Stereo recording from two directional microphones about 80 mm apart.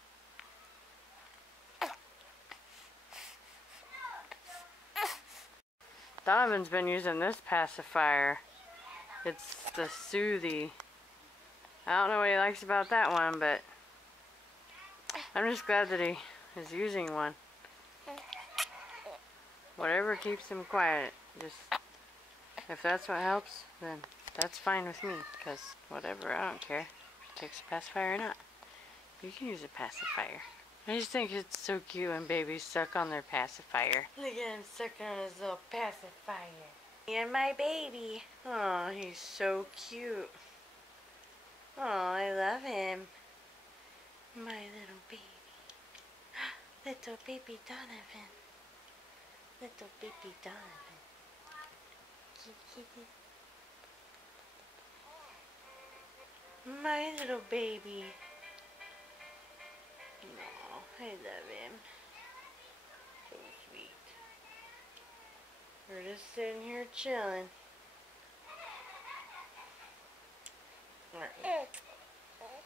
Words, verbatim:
Donovan's been using this pacifier. It's the Soothy. I don't know what he likes about that one, but I'm just glad that he is using one. Whatever keeps him quiet. Just, if that's what helps, then that's fine with me. Because whatever, I don't care if it takes a pacifier or not. You can use a pacifier. I just think it's so cute when babies suck on their pacifier. Look at him sucking on his little pacifier. And my baby. Oh, he's so cute. Oh, I love him. My little baby. Little baby Donovan. Little baby Donovan. My little baby. Oh, I love him. So sweet. We're just sitting here chilling. Right.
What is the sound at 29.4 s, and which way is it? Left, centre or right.
A woman's voice, left.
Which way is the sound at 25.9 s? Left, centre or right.
Centre.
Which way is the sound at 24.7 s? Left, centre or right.
Left.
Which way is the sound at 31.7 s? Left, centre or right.
Left.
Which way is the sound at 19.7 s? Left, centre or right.
Centre.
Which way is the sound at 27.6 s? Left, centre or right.
Centre.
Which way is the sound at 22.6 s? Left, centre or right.
Centre.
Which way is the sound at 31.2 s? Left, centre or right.
Centre.